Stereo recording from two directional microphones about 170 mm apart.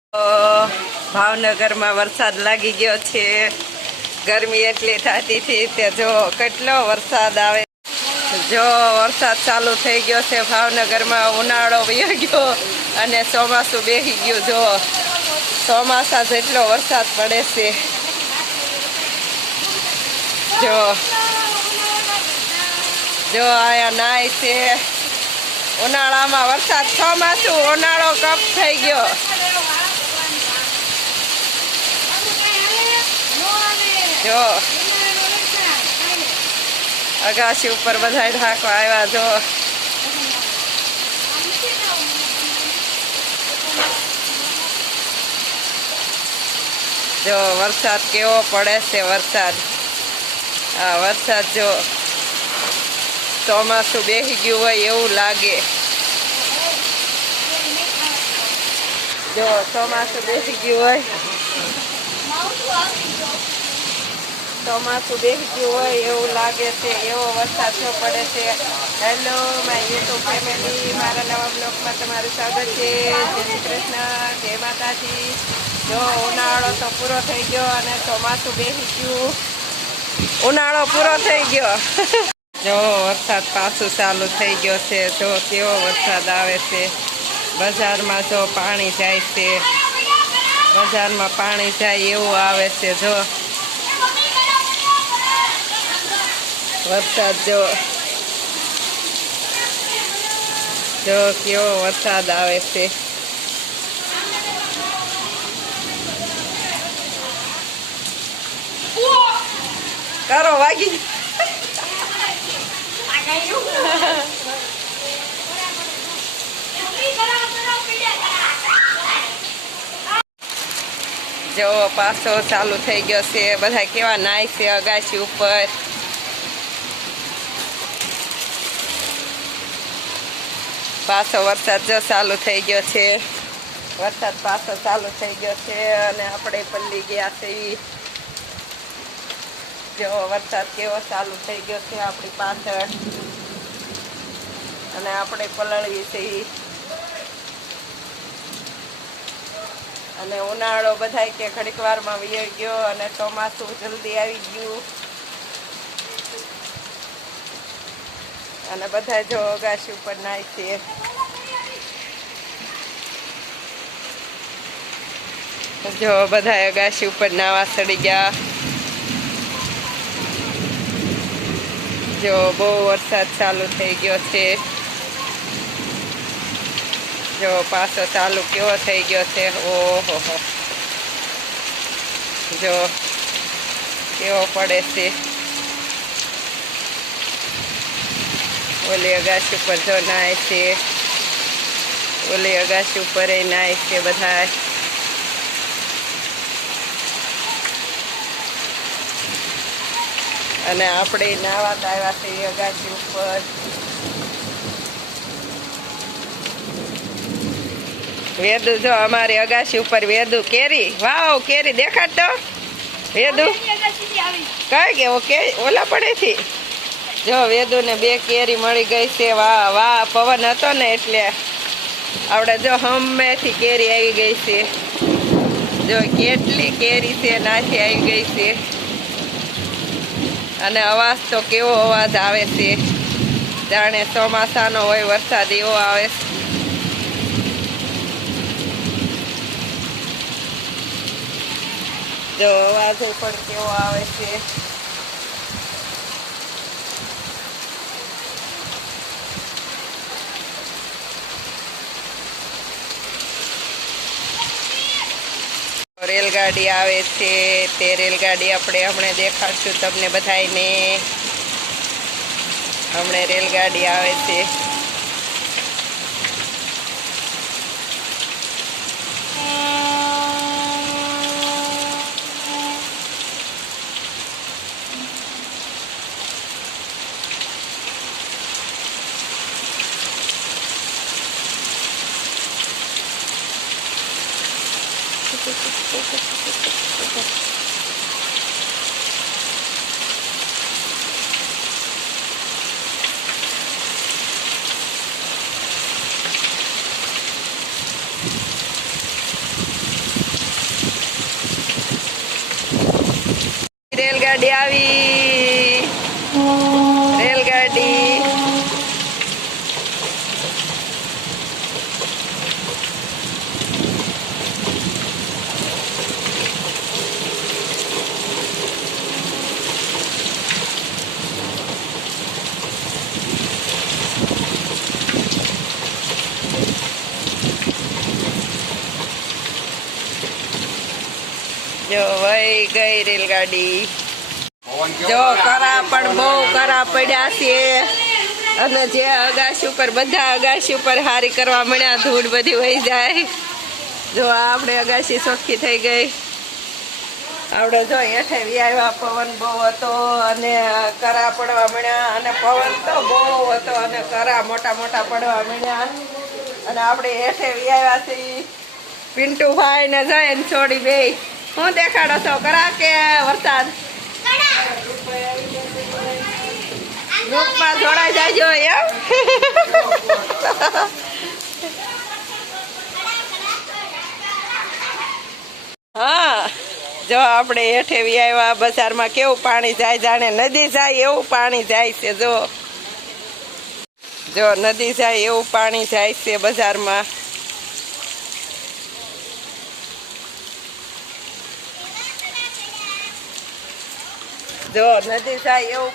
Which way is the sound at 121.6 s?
Centre (ahead or behind).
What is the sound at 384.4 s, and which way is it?
Speech, centre (ahead or behind).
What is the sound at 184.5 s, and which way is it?
Speech, 5° right (ahead or behind).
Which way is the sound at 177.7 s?
5° right (ahead or behind).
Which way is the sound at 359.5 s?
25° left (ahead or behind).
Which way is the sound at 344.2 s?
15° right (ahead or behind).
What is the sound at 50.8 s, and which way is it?
Speech, centre (ahead or behind).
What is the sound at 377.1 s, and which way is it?
Speech, centre (ahead or behind).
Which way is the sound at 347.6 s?
65° left (ahead or behind).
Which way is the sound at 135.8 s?
15° left (ahead or behind).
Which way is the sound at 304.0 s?
Centre (ahead or behind).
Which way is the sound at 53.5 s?
Centre (ahead or behind).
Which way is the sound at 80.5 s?
15° left (ahead or behind).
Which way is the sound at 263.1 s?
5° left (ahead or behind).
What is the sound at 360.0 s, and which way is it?
Speech, 5° left (ahead or behind).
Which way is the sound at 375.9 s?
Centre (ahead or behind).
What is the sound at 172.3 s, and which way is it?
Speech, 10° right (ahead or behind).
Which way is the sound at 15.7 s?
Centre (ahead or behind).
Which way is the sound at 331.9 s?
5° left (ahead or behind).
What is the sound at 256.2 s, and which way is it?
Speech, 5° left (ahead or behind).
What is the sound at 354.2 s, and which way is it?
Speech, 5° left (ahead or behind).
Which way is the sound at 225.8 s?
Centre (ahead or behind).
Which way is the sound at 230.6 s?
Centre (ahead or behind).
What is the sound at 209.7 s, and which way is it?
Speech, centre (ahead or behind).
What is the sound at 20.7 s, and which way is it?
Speech, centre (ahead or behind).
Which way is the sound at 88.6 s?
5° right (ahead or behind).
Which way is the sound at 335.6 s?
5° right (ahead or behind).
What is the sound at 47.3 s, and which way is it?
Speech, 5° right (ahead or behind).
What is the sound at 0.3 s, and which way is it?
Speech, 5° left (ahead or behind).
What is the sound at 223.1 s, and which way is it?
Speech, 10° right (ahead or behind).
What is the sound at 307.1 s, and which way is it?
Music, 5° left (ahead or behind).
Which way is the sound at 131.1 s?
Centre (ahead or behind).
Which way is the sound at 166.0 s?
Centre (ahead or behind).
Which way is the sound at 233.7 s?
5° right (ahead or behind).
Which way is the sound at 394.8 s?
50° left (ahead or behind).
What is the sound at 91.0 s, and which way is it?
Speech, 5° right (ahead or behind).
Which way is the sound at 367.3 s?
Centre (ahead or behind).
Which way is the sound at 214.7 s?
Centre (ahead or behind).